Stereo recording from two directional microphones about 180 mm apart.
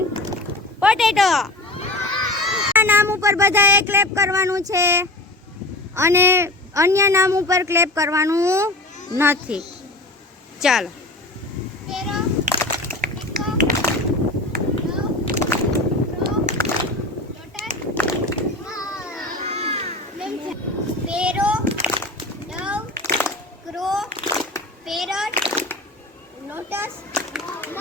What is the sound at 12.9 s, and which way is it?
Run, 50° right (ahead or behind).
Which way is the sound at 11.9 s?
5° right (ahead or behind).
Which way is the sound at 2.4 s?
10° right (ahead or behind).